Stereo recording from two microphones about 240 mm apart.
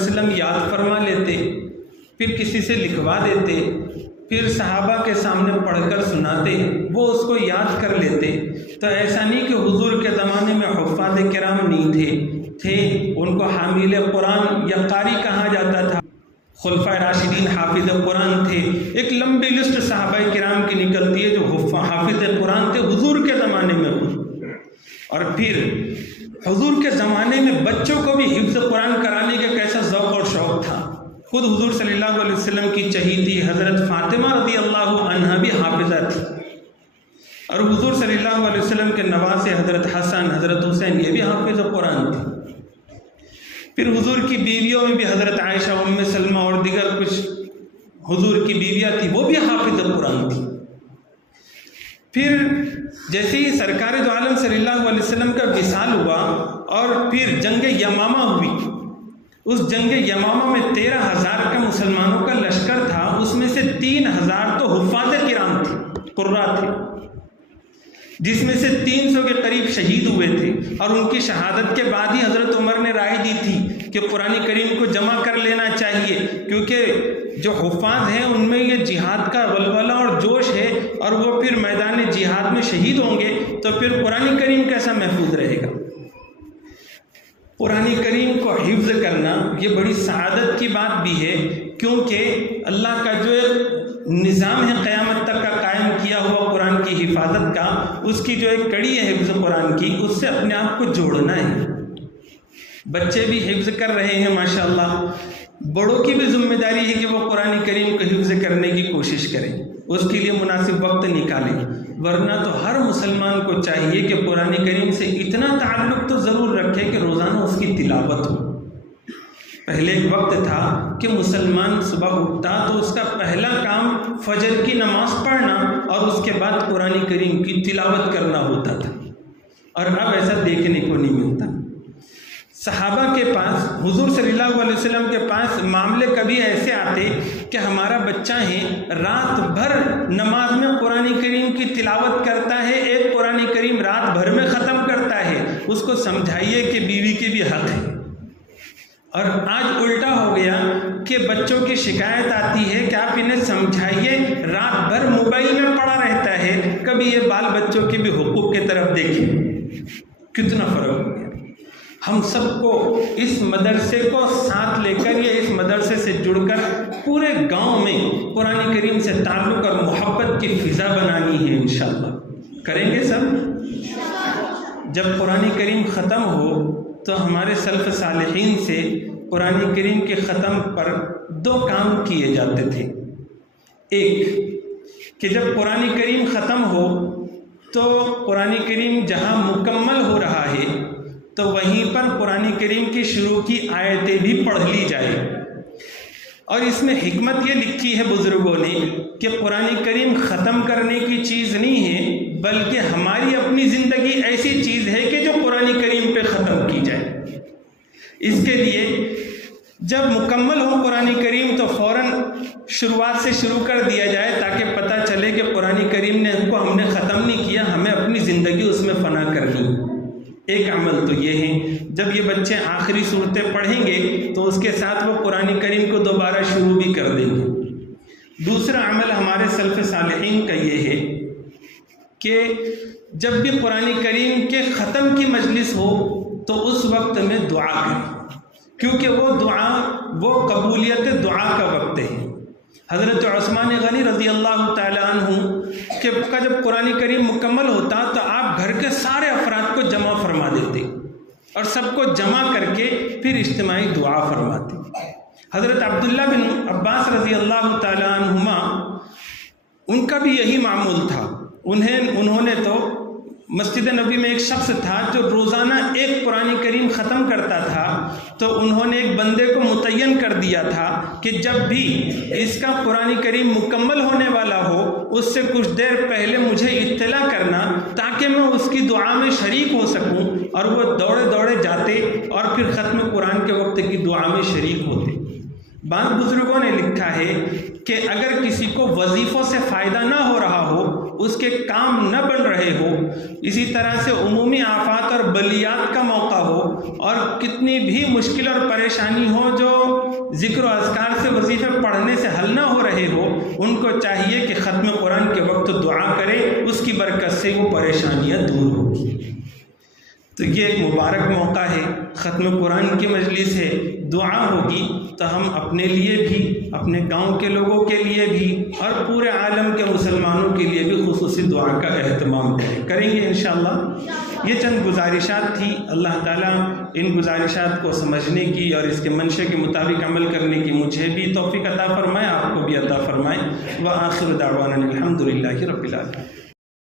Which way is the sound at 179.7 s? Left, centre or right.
Left.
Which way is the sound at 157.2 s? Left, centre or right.
Left.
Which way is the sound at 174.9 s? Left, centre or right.
Left.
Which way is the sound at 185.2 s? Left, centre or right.
Left.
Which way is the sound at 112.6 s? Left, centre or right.
Left.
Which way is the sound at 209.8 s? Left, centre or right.
Left.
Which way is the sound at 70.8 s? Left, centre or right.
Left.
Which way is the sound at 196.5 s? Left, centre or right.
Left.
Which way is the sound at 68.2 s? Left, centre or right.
Left.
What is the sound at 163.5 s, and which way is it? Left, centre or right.
A man's voice, left.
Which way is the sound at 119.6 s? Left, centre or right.
Left.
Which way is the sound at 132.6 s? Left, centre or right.
Left.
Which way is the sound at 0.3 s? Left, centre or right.
Left.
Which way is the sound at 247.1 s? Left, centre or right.
Left.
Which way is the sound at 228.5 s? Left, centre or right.
Left.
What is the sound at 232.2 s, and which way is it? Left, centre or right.
A man's voice, left.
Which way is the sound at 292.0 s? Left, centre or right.
Left.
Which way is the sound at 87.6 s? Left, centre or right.
Left.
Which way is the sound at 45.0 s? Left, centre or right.
Left.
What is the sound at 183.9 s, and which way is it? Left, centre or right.
A man's voice, left.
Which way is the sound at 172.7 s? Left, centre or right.
Left.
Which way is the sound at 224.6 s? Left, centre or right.
Left.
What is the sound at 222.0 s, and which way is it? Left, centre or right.
A man's voice, left.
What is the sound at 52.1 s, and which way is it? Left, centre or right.
A man's voice, left.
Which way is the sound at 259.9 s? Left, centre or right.
Left.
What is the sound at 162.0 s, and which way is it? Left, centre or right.
A man's voice, left.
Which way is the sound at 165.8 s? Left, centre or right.
Left.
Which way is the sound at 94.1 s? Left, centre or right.
Left.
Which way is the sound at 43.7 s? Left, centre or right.
Left.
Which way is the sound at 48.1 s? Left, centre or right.
Left.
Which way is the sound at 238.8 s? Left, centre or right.
Left.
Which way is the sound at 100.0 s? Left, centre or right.
Left.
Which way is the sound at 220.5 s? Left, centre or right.
Left.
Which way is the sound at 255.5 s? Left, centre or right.
Left.